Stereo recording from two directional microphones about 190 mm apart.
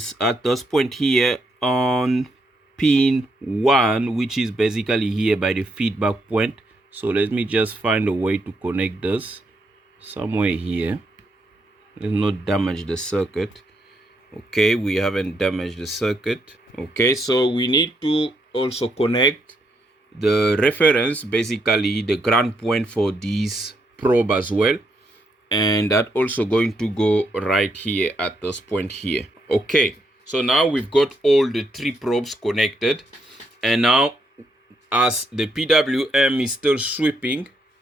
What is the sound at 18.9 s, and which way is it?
Speech, 25° left (ahead or behind).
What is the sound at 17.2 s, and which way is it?
Speech, 20° left (ahead or behind).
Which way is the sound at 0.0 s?
Centre (ahead or behind).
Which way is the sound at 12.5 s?
Centre (ahead or behind).